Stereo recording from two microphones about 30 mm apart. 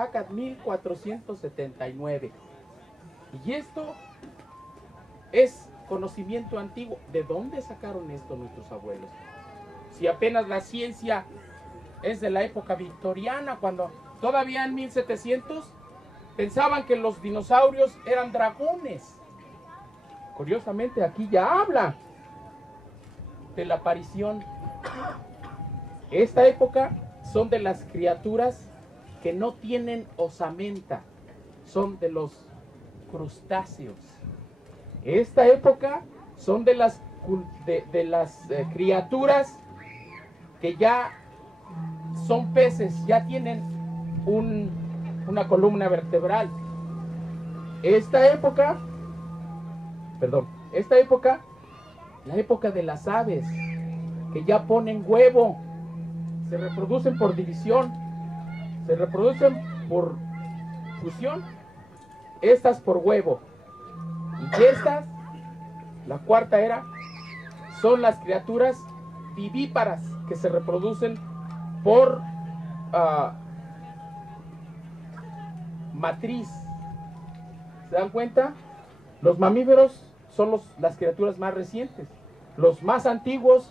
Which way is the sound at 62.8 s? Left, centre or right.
Centre.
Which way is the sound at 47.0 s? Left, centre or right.
Centre.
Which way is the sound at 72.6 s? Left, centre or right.
Centre.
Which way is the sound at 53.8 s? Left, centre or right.
Centre.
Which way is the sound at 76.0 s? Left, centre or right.
Centre.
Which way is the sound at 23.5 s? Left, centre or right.
Centre.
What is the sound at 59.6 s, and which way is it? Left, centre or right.
Cat, centre.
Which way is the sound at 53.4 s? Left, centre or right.
Centre.